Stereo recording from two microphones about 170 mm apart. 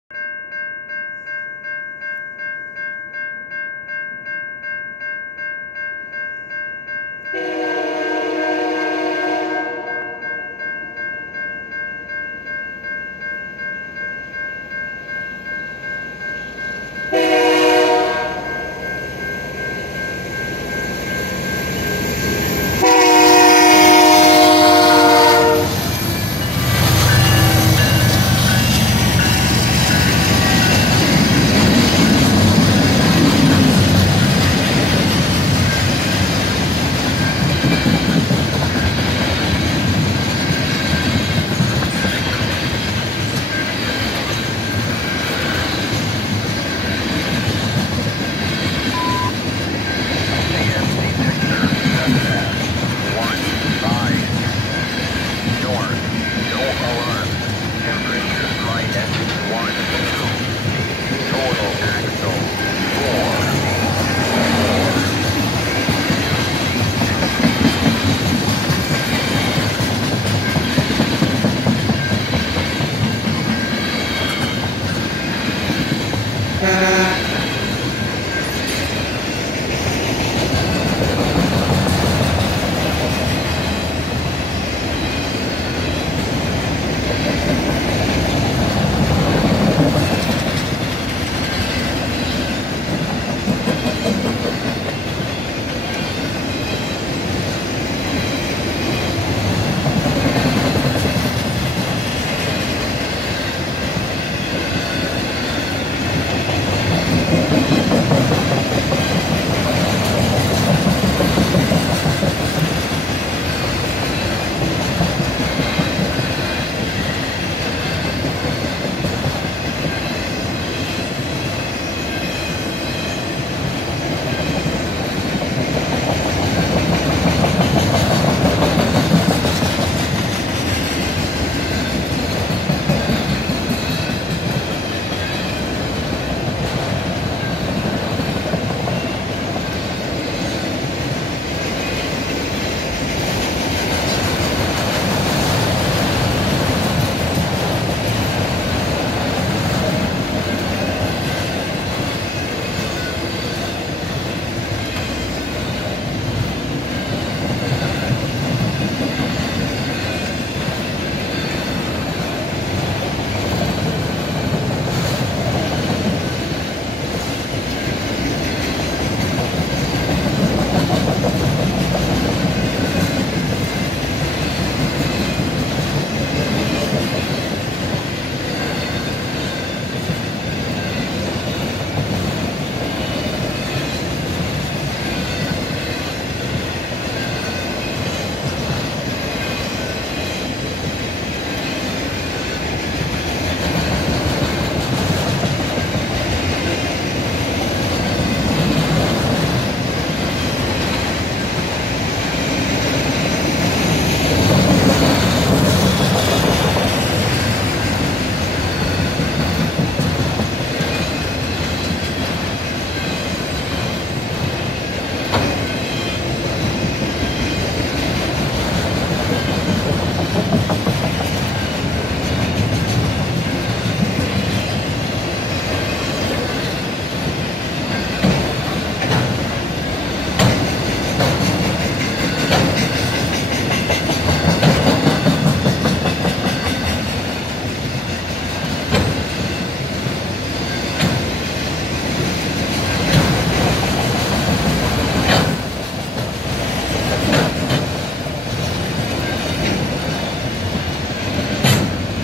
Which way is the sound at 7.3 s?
45° left (ahead or behind).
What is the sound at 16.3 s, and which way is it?
Train, 35° left (ahead or behind).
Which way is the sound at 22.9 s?
55° left (ahead or behind).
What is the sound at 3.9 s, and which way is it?
Train, 20° left (ahead or behind).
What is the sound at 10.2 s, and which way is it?
Train, 20° left (ahead or behind).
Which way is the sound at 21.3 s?
60° left (ahead or behind).